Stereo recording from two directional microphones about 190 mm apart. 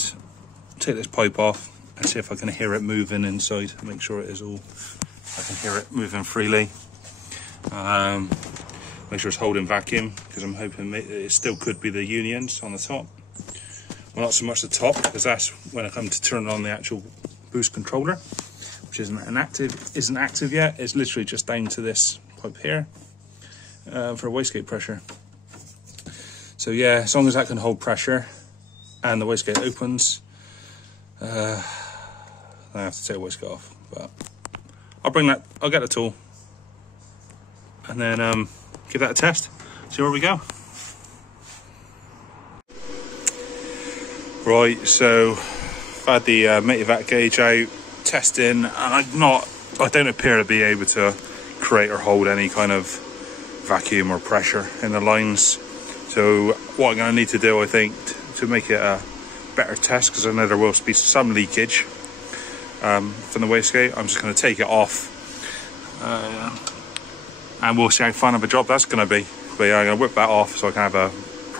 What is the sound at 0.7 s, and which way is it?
Speech, 5° right (ahead or behind).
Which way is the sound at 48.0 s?
Centre (ahead or behind).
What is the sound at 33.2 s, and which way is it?
Speech, 10° right (ahead or behind).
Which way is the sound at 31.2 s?
15° right (ahead or behind).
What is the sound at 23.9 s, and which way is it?
Speech, 15° right (ahead or behind).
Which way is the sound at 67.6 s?
5° right (ahead or behind).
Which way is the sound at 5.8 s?
5° right (ahead or behind).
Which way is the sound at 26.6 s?
15° right (ahead or behind).